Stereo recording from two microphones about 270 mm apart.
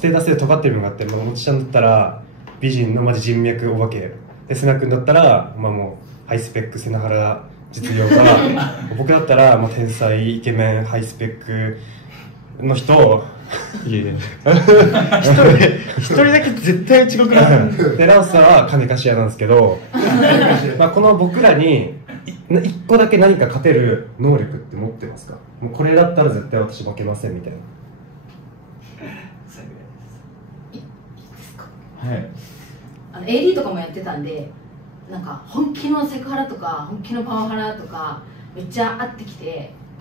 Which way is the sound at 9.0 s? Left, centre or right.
Right.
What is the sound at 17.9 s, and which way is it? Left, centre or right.
Speech, right.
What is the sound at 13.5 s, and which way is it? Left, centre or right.
Speech, right.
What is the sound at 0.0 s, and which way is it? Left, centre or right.
Speech, right.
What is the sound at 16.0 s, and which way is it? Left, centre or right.
Speech, left.